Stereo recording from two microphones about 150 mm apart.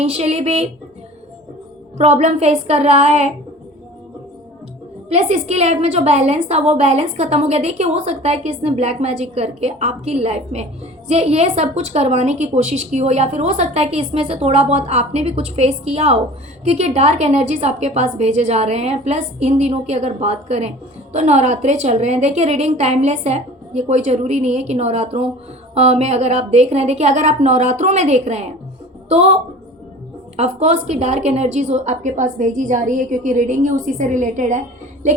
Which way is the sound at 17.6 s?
50° right (ahead or behind).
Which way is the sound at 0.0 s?
45° right (ahead or behind).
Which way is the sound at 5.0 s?
45° right (ahead or behind).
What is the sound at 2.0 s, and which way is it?
A woman's voice, 45° right (ahead or behind).